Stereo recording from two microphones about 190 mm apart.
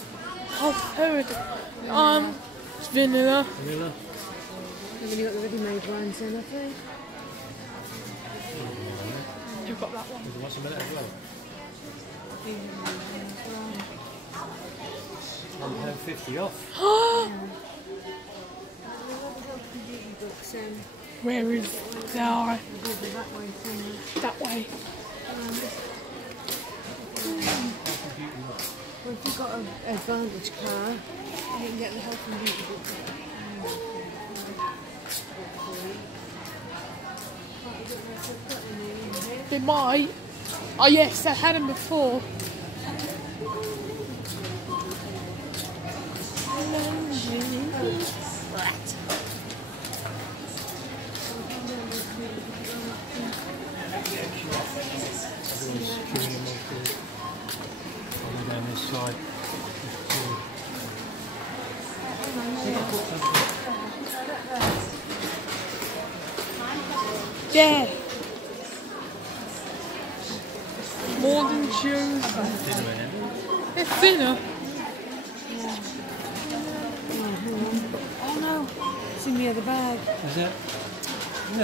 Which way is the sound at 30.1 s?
55° right (ahead or behind).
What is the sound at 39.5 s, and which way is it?
Speech, 20° right (ahead or behind).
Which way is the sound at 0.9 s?
15° right (ahead or behind).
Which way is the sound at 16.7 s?
5° right (ahead or behind).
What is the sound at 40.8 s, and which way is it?
A woman's voice, 20° right (ahead or behind).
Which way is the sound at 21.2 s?
Centre (ahead or behind).